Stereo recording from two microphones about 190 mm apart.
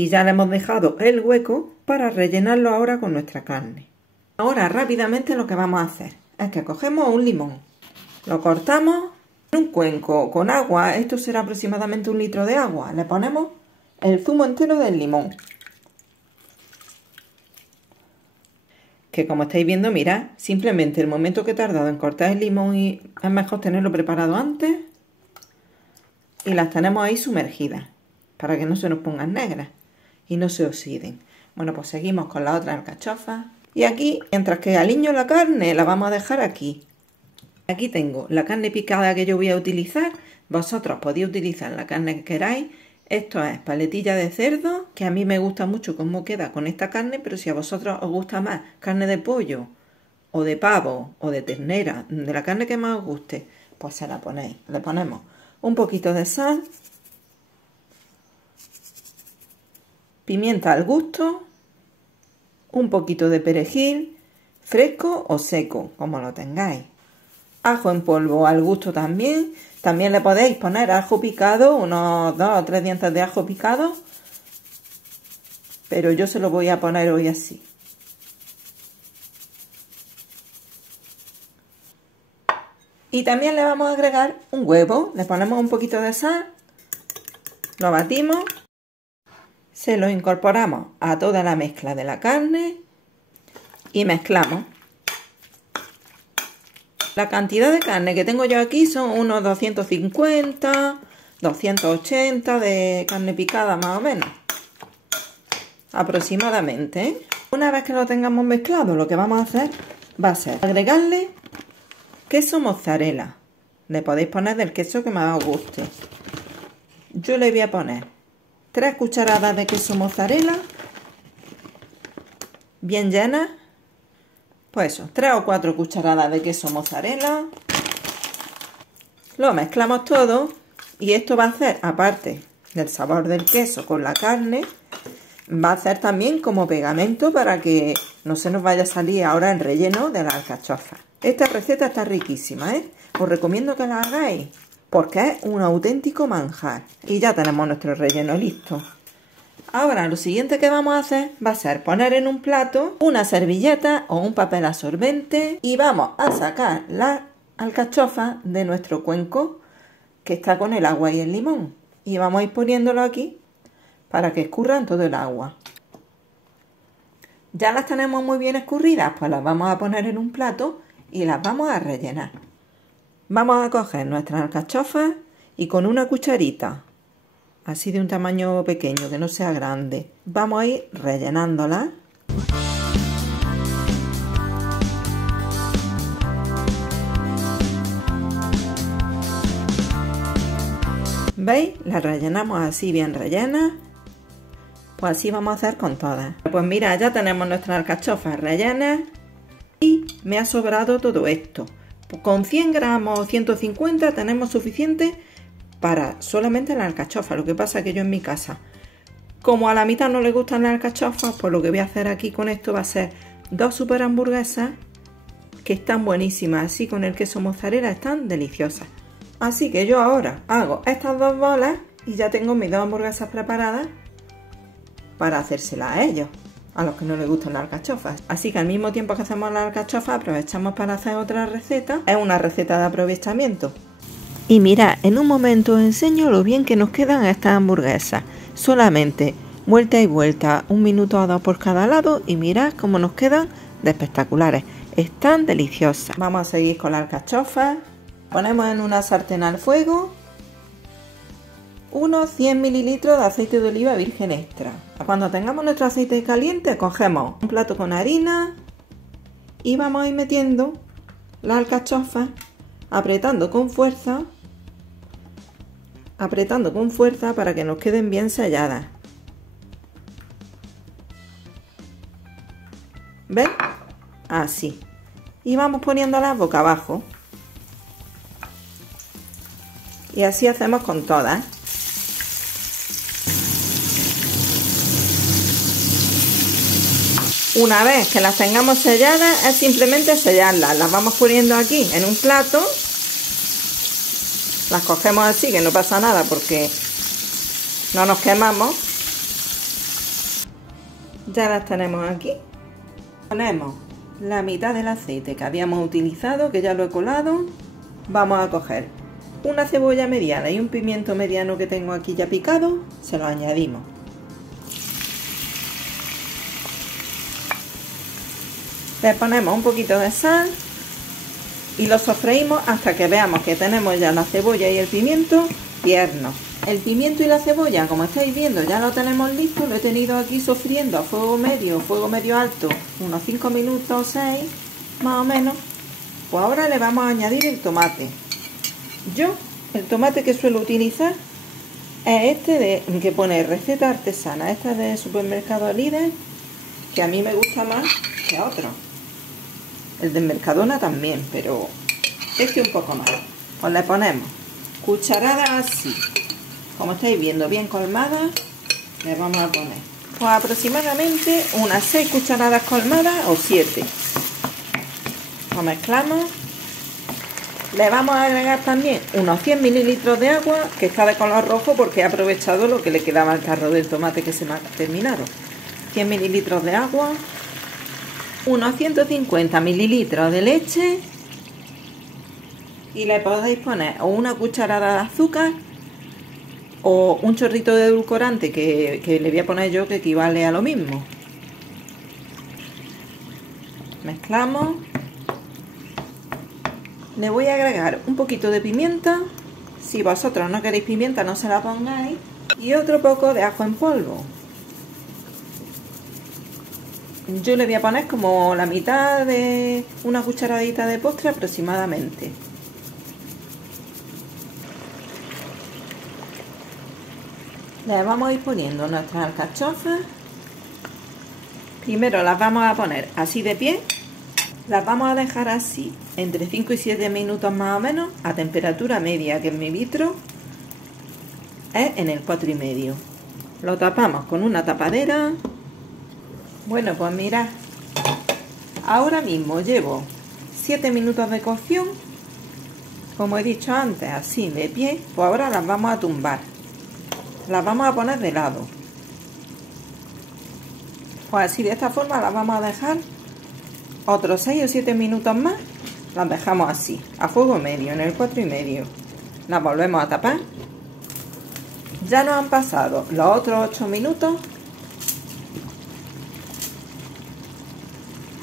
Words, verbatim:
Y ya le hemos dejado el hueco para rellenarlo ahora con nuestra carne. Ahora rápidamente lo que vamos a hacer es que cogemos un limón, lo cortamos en un cuenco con agua, esto será aproximadamente un litro de agua, le ponemos el zumo entero del limón. Que como estáis viendo, mirad, simplemente el momento que he tardado en cortar el limón y es mejor tenerlo preparado antes. Y las tenemos ahí sumergidas para que no se nos pongan negras y no se oxiden. Bueno, pues seguimos con la otra alcachofa. Y aquí, mientras que aliño la carne, la vamos a dejar aquí. Aquí tengo la carne picada que yo voy a utilizar. Vosotros podéis utilizar la carne que queráis. Esto es paletilla de cerdo, que a mí me gusta mucho cómo queda con esta carne, pero si a vosotros os gusta más carne de pollo, o de pavo, o de ternera, de la carne que más os guste, pues se la ponéis. Le ponemos un poquito de sal, pimienta al gusto, un poquito de perejil, fresco o seco, como lo tengáis. Ajo en polvo al gusto también. También le podéis poner ajo picado, unos dos o tres dientes de ajo picado. Pero yo se lo voy a poner hoy así. Y también le vamos a agregar un huevo. Le ponemos un poquito de sal, lo batimos, se lo incorporamos a toda la mezcla de la carne y mezclamos. La cantidad de carne que tengo yo aquí son unos doscientos cincuenta, doscientos ochenta de carne picada más o menos, aproximadamente. Una vez que lo tengamos mezclado, lo que vamos a hacer va a ser agregarle queso mozzarella. Le podéis poner del queso que más os guste. Yo le voy a poner tres cucharadas de queso mozzarella, bien llenas. Pues eso, tres o cuatro cucharadas de queso mozzarella. Lo mezclamos todo y esto va a hacer, aparte del sabor del queso con la carne, va a hacer también como pegamento para que no se nos vaya a salir ahora el relleno de la alcachofa. Esta receta está riquísima, ¿eh? Os recomiendo que la hagáis porque es un auténtico manjar. Y ya tenemos nuestro relleno listo. Ahora lo siguiente que vamos a hacer va a ser poner en un plato una servilleta o un papel absorbente y vamos a sacar la alcachofa de nuestro cuenco que está con el agua y el limón y vamos a ir poniéndolo aquí para que escurran todo el agua. Ya las tenemos muy bien escurridas, pues las vamos a poner en un plato y las vamos a rellenar. Vamos a coger nuestras alcachofas y con una cucharita así de un tamaño pequeño, que no sea grande, vamos a ir rellenándolas. ¿Veis? Las rellenamos así bien rellenas. Pues así vamos a hacer con todas. Pues mira, ya tenemos nuestras alcachofas rellenas y me ha sobrado todo esto. Con cien gramos o ciento cincuenta tenemos suficiente para solamente la alcachofa. Lo que pasa es que yo en mi casa, como a la mitad no le gustan las alcachofas, pues lo que voy a hacer aquí con esto va a ser dos super hamburguesas que están buenísimas, así con el queso mozzarella están deliciosas. Así que yo ahora hago estas dos bolas y ya tengo mis dos hamburguesas preparadas para hacérselas a ellos, a los que no les gustan las alcachofas. Así que al mismo tiempo que hacemos las alcachofas aprovechamos para hacer otra receta. Es una receta de aprovechamiento. Y mirad, en un momento os enseño lo bien que nos quedan estas hamburguesas. Solamente vuelta y vuelta, un minuto o dos por cada lado y mirad cómo nos quedan de espectaculares. Están deliciosas. Vamos a seguir con la alcachofa. Ponemos en una sartén al fuego Unos cien mililitros de aceite de oliva virgen extra. Cuando tengamos nuestro aceite caliente, cogemos un plato con harina y vamos a ir metiendo las alcachofas, apretando con fuerza, apretando con fuerza para que nos queden bien selladas. ¿Ven? Así. Y vamos poniéndolas boca abajo. Y así hacemos con todas. Una vez que las tengamos selladas, es simplemente sellarlas. Las vamos poniendo aquí en un plato. Las cogemos así, que no pasa nada porque no nos quemamos. Ya las tenemos aquí. Ponemos la mitad del aceite que habíamos utilizado, que ya lo he colado. Vamos a coger una cebolla mediana y un pimiento mediano que tengo aquí ya picado. Se lo añadimos. Le ponemos un poquito de sal y lo sofreímos hasta que veamos que tenemos ya la cebolla y el pimiento tiernos. El pimiento y la cebolla, como estáis viendo, ya lo tenemos listo. Lo he tenido aquí sofriendo a fuego medio, fuego medio alto, unos cinco minutos, seis, más o menos. Pues ahora le vamos a añadir el tomate. Yo, el tomate que suelo utilizar es este de, que pone receta artesana. Esta es de supermercado Líder, que a mí me gusta más que otro. El de Mercadona también, pero este un poco más. Pues le ponemos cucharadas así, como estáis viendo, bien colmadas. Le vamos a poner pues aproximadamente unas seis cucharadas colmadas o siete. Lo mezclamos. Le vamos a agregar también unos cien mililitros de agua, que está de color rojo porque he aprovechado lo que le quedaba al tarro del tomate que se me ha terminado. cien mililitros de agua, unos ciento cincuenta mililitros de leche y le podéis poner o una cucharada de azúcar o un chorrito de edulcorante que, que le voy a poner yo, que equivale a lo mismo. Mezclamos. Le voy a agregar un poquito de pimienta. Si vosotros no queréis pimienta, no se la pongáis. Y otro poco de ajo en polvo. Yo le voy a poner como la mitad de una cucharadita de postre aproximadamente. Le vamos a ir poniendo nuestras alcachofas. Primero las vamos a poner así de pie. Las vamos a dejar así entre cinco y siete minutos más o menos a temperatura media, que en mi vitro es en el cuatro y medio. Lo tapamos con una tapadera. Bueno, pues mirad, ahora mismo llevo siete minutos de cocción, como he dicho antes, así de pie. Pues ahora las vamos a tumbar, las vamos a poner de lado. Pues así, de esta forma las vamos a dejar otros seis o siete minutos más. Las dejamos así, a fuego medio, en el cuatro y medio. Las volvemos a tapar. Ya nos han pasado los otros ocho minutos.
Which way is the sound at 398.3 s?
5° right (ahead or behind).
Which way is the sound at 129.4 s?
5° right (ahead or behind).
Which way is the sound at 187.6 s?
Centre (ahead or behind).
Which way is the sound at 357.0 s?
20° right (ahead or behind).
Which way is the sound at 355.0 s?
35° right (ahead or behind).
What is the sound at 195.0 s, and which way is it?
Speech, 10° right (ahead or behind).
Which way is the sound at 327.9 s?
15° right (ahead or behind).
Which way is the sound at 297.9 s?
Centre (ahead or behind).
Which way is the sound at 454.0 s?
10° right (ahead or behind).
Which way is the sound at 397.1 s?
10° right (ahead or behind).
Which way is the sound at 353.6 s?
10° right (ahead or behind).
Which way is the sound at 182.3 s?
Centre (ahead or behind).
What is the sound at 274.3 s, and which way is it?
Speech, 5° right (ahead or behind).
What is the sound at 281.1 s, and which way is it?
Speech, 10° right (ahead or behind).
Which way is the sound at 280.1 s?
15° right (ahead or behind).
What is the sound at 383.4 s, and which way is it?
Speech, 15° right (ahead or behind).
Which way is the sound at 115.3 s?
25° right (ahead or behind).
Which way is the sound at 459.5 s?
Centre (ahead or behind).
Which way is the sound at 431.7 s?
10° right (ahead or behind).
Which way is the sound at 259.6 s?
20° right (ahead or behind).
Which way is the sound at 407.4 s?
10° right (ahead or behind).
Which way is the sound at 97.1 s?
5° right (ahead or behind).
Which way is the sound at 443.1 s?
10° right (ahead or behind).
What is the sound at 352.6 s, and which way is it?
Stir, 35° right (ahead or behind).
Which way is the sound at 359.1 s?
40° right (ahead or behind).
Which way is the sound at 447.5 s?
5° right (ahead or behind).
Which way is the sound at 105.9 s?
5° right (ahead or behind).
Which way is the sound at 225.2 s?
15° right (ahead or behind).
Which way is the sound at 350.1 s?
15° right (ahead or behind).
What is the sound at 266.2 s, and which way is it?
A woman's voice, 20° right (ahead or behind).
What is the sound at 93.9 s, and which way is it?
Speech, 5° right (ahead or behind).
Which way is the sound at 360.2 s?
5° left (ahead or behind).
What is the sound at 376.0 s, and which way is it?
Speech, 5° right (ahead or behind).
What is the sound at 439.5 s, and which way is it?
Speech, 15° right (ahead or behind).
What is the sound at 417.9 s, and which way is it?
A woman's voice, 20° right (ahead or behind).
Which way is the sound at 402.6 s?
10° right (ahead or behind).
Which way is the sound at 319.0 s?
10° right (ahead or behind).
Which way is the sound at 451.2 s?
5° right (ahead or behind).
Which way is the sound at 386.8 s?
5° right (ahead or behind).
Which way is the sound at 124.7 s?
Centre (ahead or behind).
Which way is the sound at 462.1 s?
5° right (ahead or behind).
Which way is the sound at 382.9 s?
30° right (ahead or behind).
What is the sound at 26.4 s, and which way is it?
Speech, 5° left (ahead or behind).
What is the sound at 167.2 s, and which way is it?
Speech, 10° right (ahead or behind).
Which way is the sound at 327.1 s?
15° right (ahead or behind).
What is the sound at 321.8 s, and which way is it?
Speech, 10° right (ahead or behind).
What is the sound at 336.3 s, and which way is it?
Speech, 15° right (ahead or behind).